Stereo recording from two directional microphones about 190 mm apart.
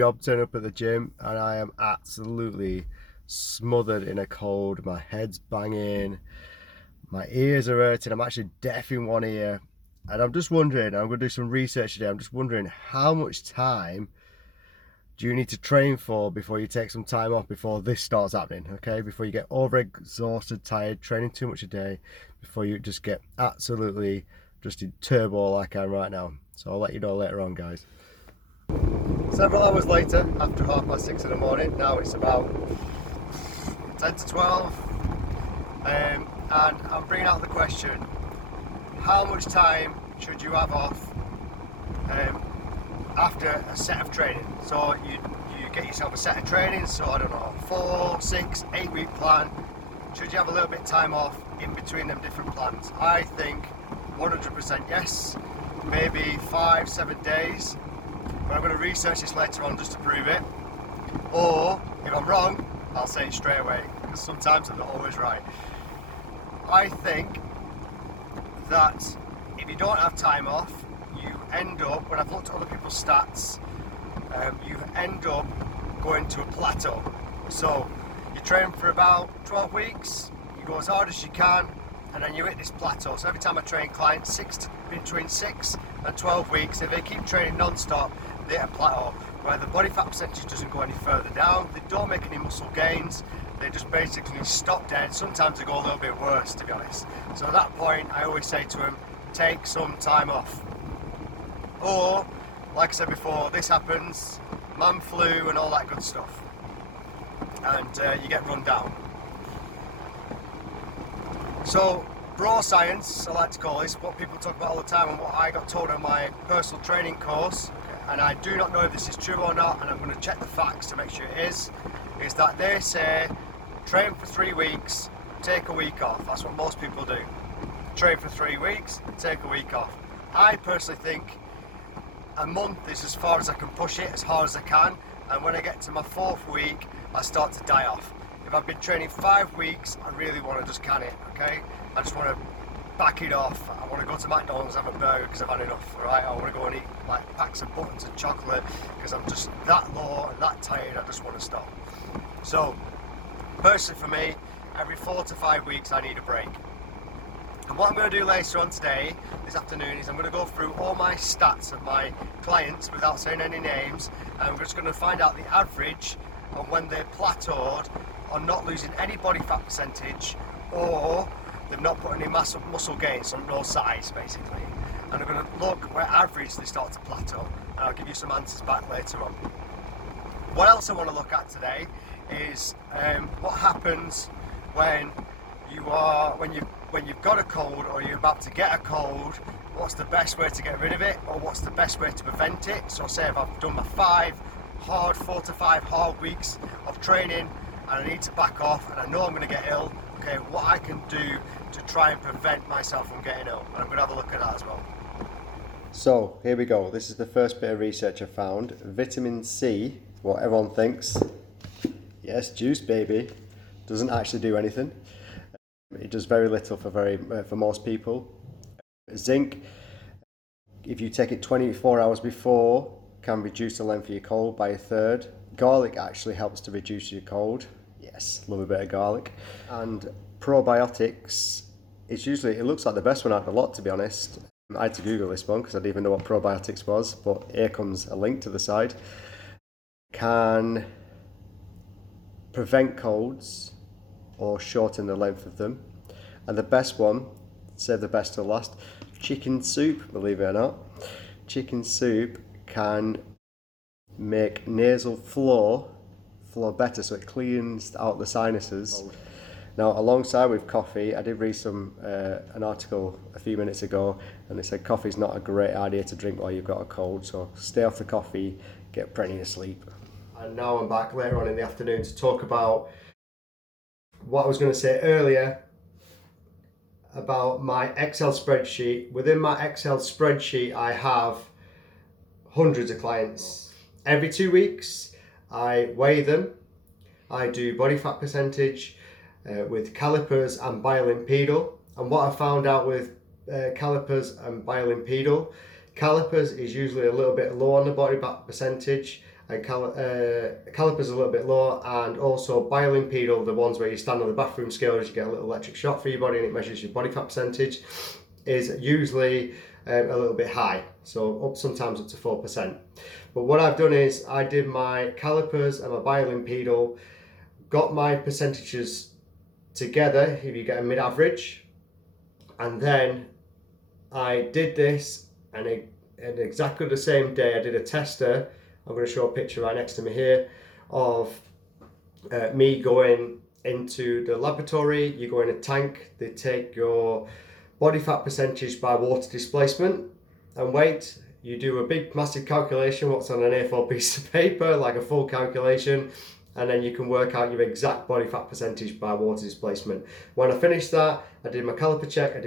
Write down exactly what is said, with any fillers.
job, turn up at the gym, and I am absolutely smothered in a cold. My head's banging, my ears are hurting, I'm actually deaf in one ear, and I'm just wondering, I'm going to do some research today, I'm just wondering how much time do you need to train for before you take some time off before this starts happening, okay? Before you get over exhausted, tired, training too much a day, before you just get absolutely just in turbo like I am right now. So I'll let you know later on, guys. Several hours later, after half past six in the morning, now it's about ten to twelve, um, and I'm bringing out the question, how much time should you have off um, after a set of training? So you, you get yourself a set of training, so I don't know, four, six, eight week plan. Should you have a little bit of time off in between them different plans? I think one hundred percent yes, maybe five, seven days. But I'm going to research this later on just to prove it. Or, if I'm wrong, I'll say it straight away, because sometimes I'm not always right. I think that if you don't have time off, you end up, when I've looked at other people's stats, um, you end up going to a plateau. So, you train for about twelve weeks, you go as hard as you can, and then you hit this plateau. So every time I train clients, six to, between six and twelve weeks, if they keep training non-stop, they hit a plateau where the body fat percentage doesn't go any further down, they don't make any muscle gains, they just basically stop dead. Sometimes they go a little bit worse, to be honest. So at that point, I always say to them, take some time off. Or, like I said before, this happens, man flu and all that good stuff, and uh, you get run down. So, bro science, I like to call this, what people talk about all the time and what I got told on my personal training course, and I do not know if this is true or not, and I'm going to check the facts to make sure it is, is that they say train for three weeks, take a week off. That's what most people do. Train for three weeks, take a week off. I personally think a month is as far as I can push it, as hard as I can, and when I get to my fourth week, I start to die off. If I've been training five weeks, I really want to just can it, okay? I just want to back it off. I want to go to McDonald's and have a burger because I've had enough, right? I want to go and eat like packs of buttons and chocolate because I'm just that low and that tired, I just want to stop. So, personally for me, every four to five weeks I need a break. And what I'm going to do later on today, this afternoon, is I'm going to go through all my stats of my clients without saying any names, and I'm just going to find out the average on when they're plateaued on not losing any body fat percentage, or they've not put any muscle, muscle gains, so no size basically. And I'm going to look where average they start to plateau, and I'll give you some answers back later on. What else I want to look at today is um, what happens when you are, when you when you've got a cold or you're about to get a cold, what's the best way to get rid of it, or what's the best way to prevent it. So say if I've done my five hard, four to five hard weeks of training and I need to back off and I know I'm going to get ill, okay, what I can do to try and prevent myself from getting ill, and I'm going to have a look at that as well. So here we go, this is the first bit of research I found. Vitamin C, what everyone thinks, yes, juice baby, doesn't actually do anything. It does very little for very uh, for most people. Zinc, if you take it twenty-four hours before, can reduce the length of your cold by a third. Garlic actually helps to reduce your cold. Yes, love a bit of garlic. And probiotics, it's usually, it looks like the best one out of the lot, to be honest. I had to Google this one because I didn't even know what probiotics was, but here comes a link to the side. Can prevent colds or shorten the length of them. And the best one, save the best to last, chicken soup, believe it or not. Chicken soup can make nasal flow flow better, so it cleans out the sinuses. Now, alongside with coffee, I did read some uh, an article a few minutes ago, and they said coffee's not a great idea to drink while you've got a cold, so stay off the coffee, get plenty of sleep. And now I'm back later on in the afternoon to talk about what I was going to say earlier about my Excel spreadsheet. Within my Excel spreadsheet, I have hundreds of clients. Every two weeks, I weigh them. I do body fat percentage uh, with calipers and bioimpedal. And what I found out with uh, calipers and bioimpedal, calipers is usually a little bit low on the body fat percentage, and cal uh, calipers a little bit low, and also bioimpedal, the ones where you stand on the bathroom scale, you get a little electric shock for your body and it measures your body fat percentage, is usually um, a little bit high, so up sometimes up to four percent. But what I've done is I did my calipers and my bioimpedal, got my percentages together if you get a mid-average, and then I did this, and, it, and exactly the same day I did a tester. I'm going to show a picture right next to me here of uh, me going into the laboratory. You go in a tank, they take your body fat percentage by water displacement and weight. You do a big massive calculation, what's on an A four piece of paper, like a full calculation, and then you can work out your exact body fat percentage by water displacement. When I finished that, I did my caliper check, I did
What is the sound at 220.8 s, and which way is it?
Speech, 5° left (ahead or behind).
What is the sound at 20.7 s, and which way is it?
Speech, 55° left (ahead or behind).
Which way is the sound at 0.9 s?
55° left (ahead or behind).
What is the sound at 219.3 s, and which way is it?
Speech, centre (ahead or behind).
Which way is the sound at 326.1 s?
Centre (ahead or behind).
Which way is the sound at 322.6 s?
Centre (ahead or behind).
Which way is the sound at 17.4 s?
30° left (ahead or behind).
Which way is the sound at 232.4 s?
5° left (ahead or behind).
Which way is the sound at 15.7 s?
60° left (ahead or behind).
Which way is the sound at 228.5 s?
5° left (ahead or behind).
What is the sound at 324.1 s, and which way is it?
Speech, centre (ahead or behind).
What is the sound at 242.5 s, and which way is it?
Speech, centre (ahead or behind).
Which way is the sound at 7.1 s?
55° left (ahead or behind).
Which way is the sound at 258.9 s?
5° left (ahead or behind).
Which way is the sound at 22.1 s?
60° left (ahead or behind).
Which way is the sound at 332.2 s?
Centre (ahead or behind).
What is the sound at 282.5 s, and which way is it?
Speech, 5° right (ahead or behind).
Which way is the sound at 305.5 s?
Centre (ahead or behind).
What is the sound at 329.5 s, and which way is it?
Speech, centre (ahead or behind).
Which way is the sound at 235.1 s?
Centre (ahead or behind).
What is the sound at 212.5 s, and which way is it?
Speech, 5° left (ahead or behind).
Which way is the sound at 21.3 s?
25° left (ahead or behind).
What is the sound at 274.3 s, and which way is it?
Speech, 5° right (ahead or behind).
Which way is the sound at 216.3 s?
5° left (ahead or behind).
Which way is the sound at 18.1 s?
50° left (ahead or behind).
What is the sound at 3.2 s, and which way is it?
Speech, 25° left (ahead or behind).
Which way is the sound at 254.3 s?
5° left (ahead or behind).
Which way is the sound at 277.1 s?
5° right (ahead or behind).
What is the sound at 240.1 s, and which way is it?
Speech, 5° left (ahead or behind).